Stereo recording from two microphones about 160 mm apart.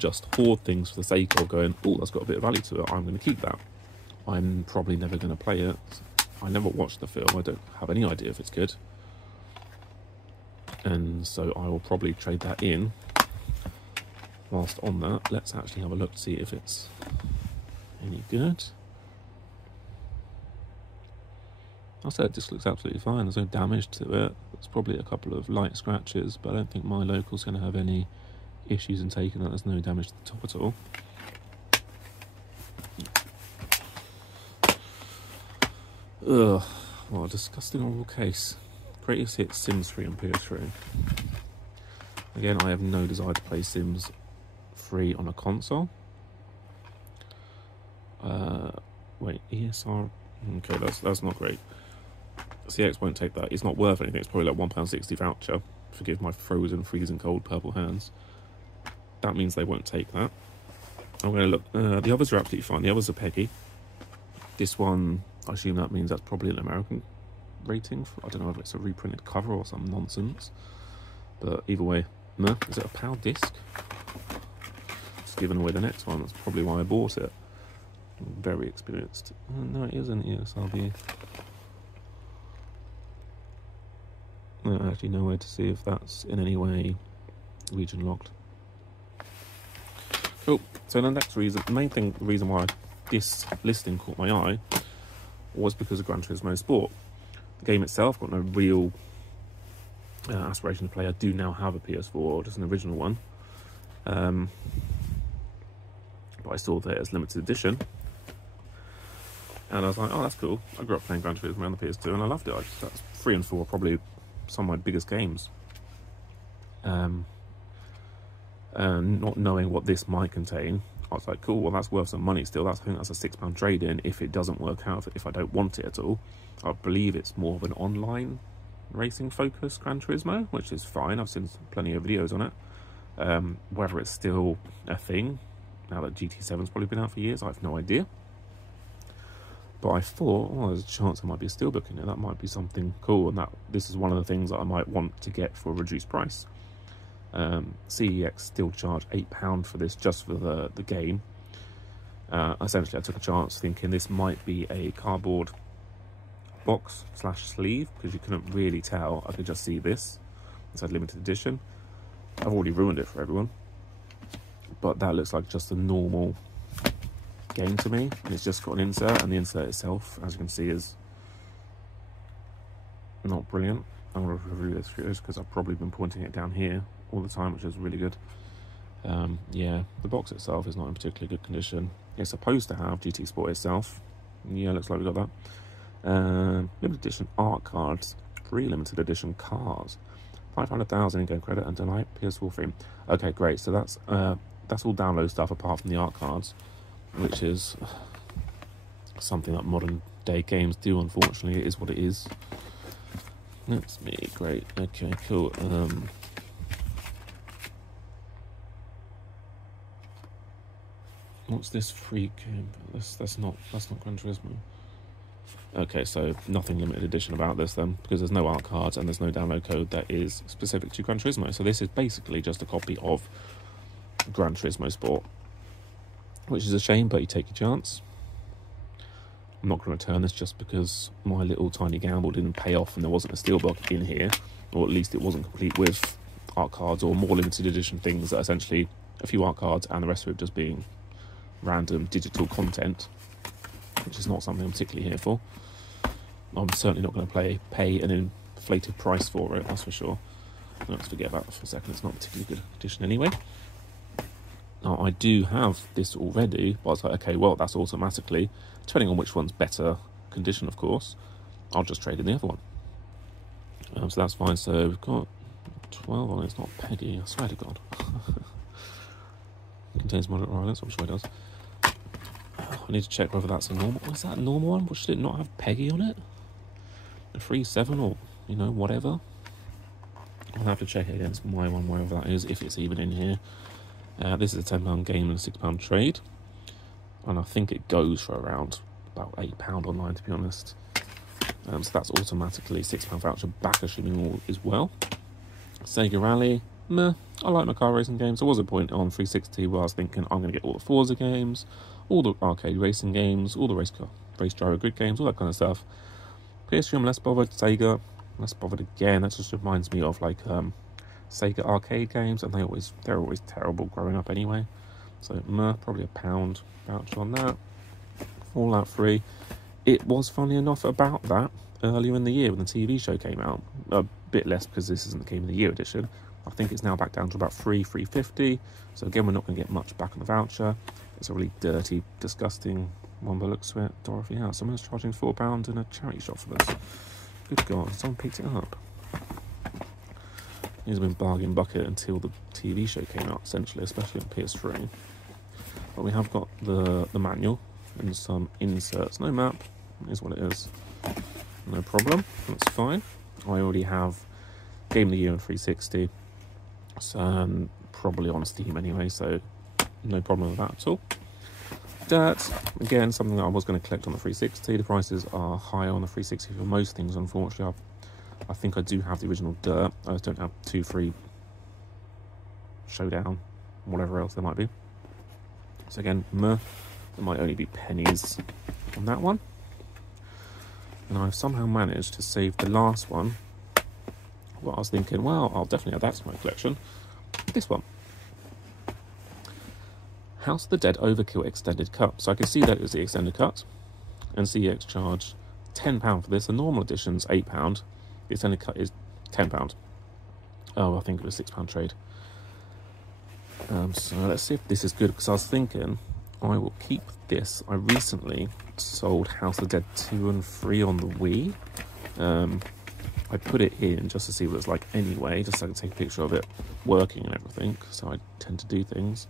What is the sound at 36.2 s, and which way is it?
Speech, 35° right (ahead or behind).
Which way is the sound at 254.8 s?
30° right (ahead or behind).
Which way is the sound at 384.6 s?
25° right (ahead or behind).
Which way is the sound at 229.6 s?
20° right (ahead or behind).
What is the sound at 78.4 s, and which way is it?
Speech, 20° right (ahead or behind).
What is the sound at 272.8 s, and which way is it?
Speech, 35° right (ahead or behind).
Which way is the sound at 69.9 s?
30° right (ahead or behind).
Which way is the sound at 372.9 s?
15° right (ahead or behind).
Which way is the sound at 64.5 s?
30° right (ahead or behind).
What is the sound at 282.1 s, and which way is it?
Speech, 35° right (ahead or behind).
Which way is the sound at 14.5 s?
30° right (ahead or behind).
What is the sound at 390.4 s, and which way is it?
Speech, 25° right (ahead or behind).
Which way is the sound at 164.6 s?
20° right (ahead or behind).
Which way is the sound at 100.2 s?
15° right (ahead or behind).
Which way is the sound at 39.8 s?
10° right (ahead or behind).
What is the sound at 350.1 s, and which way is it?
Speech, 25° right (ahead or behind).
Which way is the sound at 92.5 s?
5° right (ahead or behind).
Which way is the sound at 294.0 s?
45° right (ahead or behind).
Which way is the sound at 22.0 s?
30° right (ahead or behind).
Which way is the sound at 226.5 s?
25° right (ahead or behind).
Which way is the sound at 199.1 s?
30° right (ahead or behind).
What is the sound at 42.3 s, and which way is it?
Speech, 25° right (ahead or behind).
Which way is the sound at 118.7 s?
20° right (ahead or behind).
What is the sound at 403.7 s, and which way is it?
Speech, 25° right (ahead or behind).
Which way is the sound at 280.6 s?
65° right (ahead or behind).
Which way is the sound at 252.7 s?
45° right (ahead or behind).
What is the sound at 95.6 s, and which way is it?
Speech, 25° right (ahead or behind).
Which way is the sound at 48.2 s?
30° right (ahead or behind).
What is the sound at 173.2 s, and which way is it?
Speech, 20° right (ahead or behind).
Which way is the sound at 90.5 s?
30° right (ahead or behind).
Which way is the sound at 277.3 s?
45° right (ahead or behind).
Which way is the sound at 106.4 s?
20° right (ahead or behind).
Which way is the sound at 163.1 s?
20° right (ahead or behind).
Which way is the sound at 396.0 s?
25° right (ahead or behind).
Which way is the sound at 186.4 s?
20° right (ahead or behind).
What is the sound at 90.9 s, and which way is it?
Speech, 20° right (ahead or behind).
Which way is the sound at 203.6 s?
35° right (ahead or behind).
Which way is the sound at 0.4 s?
30° right (ahead or behind).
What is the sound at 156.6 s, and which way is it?
Speech, 15° right (ahead or behind).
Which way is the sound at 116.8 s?
20° right (ahead or behind).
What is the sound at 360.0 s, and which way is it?
Speech, 35° right (ahead or behind).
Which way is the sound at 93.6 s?
20° right (ahead or behind).